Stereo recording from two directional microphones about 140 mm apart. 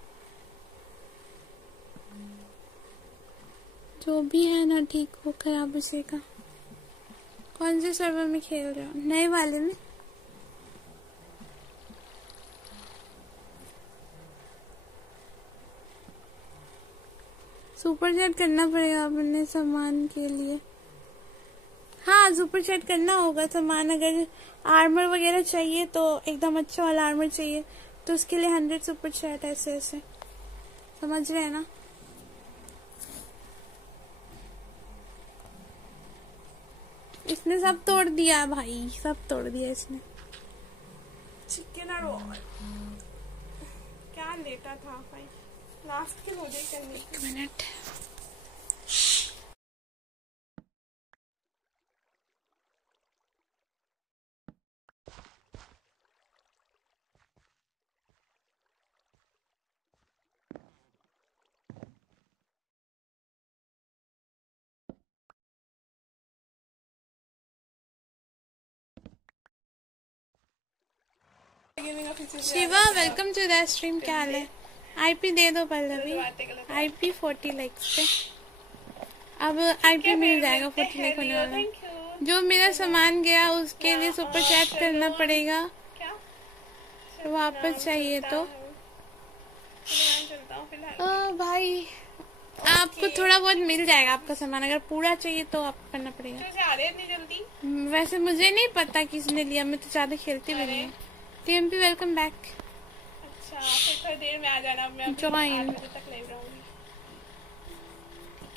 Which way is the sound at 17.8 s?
15° left (ahead or behind).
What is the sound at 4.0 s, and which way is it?
Speech, 35° left (ahead or behind).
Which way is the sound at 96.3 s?
65° left (ahead or behind).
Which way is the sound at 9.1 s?
10° left (ahead or behind).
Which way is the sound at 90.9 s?
20° left (ahead or behind).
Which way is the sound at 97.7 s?
10° left (ahead or behind).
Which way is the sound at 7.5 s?
Centre (ahead or behind).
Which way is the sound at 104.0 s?
65° left (ahead or behind).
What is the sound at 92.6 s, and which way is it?
A woman's voice, centre (ahead or behind).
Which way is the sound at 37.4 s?
15° right (ahead or behind).